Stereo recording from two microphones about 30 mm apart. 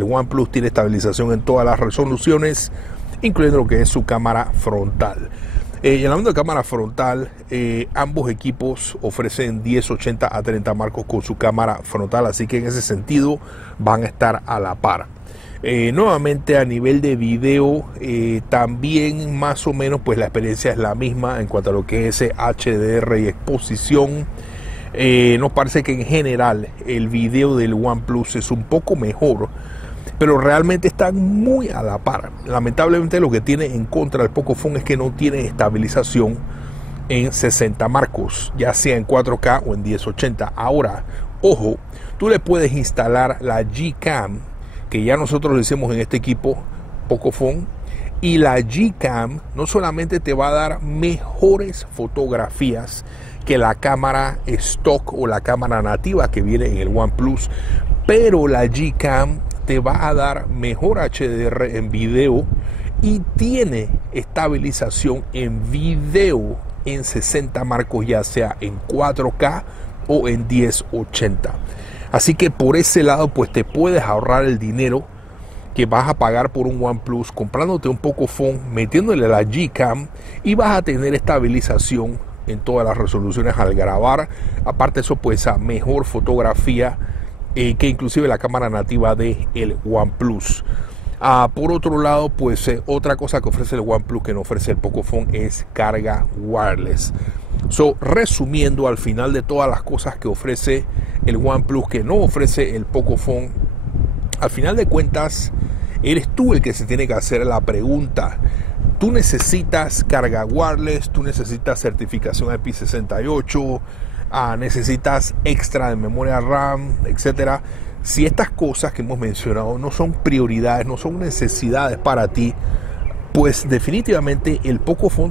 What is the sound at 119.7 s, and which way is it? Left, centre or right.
Speech, left.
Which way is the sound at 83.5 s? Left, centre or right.
Left.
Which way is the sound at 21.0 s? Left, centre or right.
Left.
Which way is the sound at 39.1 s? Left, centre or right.
Centre.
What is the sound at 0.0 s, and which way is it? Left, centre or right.
Speech, left.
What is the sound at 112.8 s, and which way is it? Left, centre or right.
A man's voice, left.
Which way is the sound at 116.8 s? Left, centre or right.
Left.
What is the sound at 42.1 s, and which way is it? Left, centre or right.
Speech, centre.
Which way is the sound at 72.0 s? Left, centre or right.
Centre.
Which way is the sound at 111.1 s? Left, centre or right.
Centre.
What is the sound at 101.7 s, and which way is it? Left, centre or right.
Speech, centre.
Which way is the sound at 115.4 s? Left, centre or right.
Centre.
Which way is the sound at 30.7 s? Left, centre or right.
Left.